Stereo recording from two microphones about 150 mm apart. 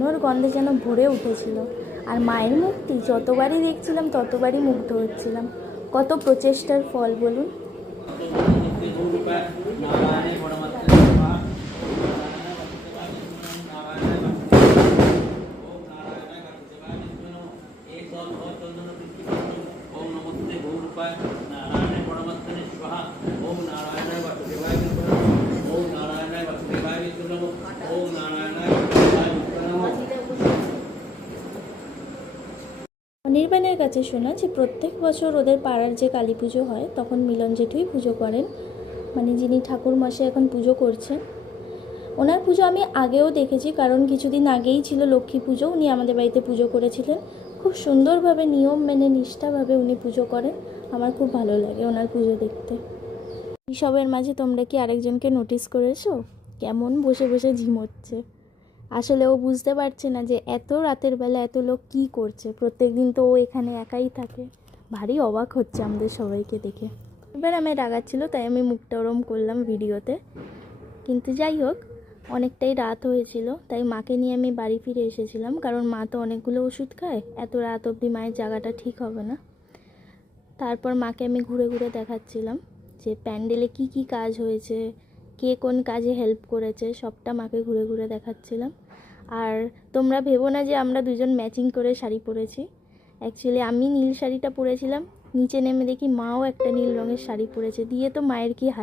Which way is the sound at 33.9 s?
40° left (ahead or behind).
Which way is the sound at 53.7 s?
35° left (ahead or behind).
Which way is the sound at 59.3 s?
25° left (ahead or behind).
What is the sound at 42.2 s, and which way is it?
A woman's voice, 30° left (ahead or behind).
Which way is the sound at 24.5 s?
Centre (ahead or behind).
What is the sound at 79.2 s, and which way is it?
Speech, 5° left (ahead or behind).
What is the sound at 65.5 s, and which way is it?
A woman's voice, 20° left (ahead or behind).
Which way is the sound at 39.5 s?
25° left (ahead or behind).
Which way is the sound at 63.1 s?
10° left (ahead or behind).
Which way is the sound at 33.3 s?
45° left (ahead or behind).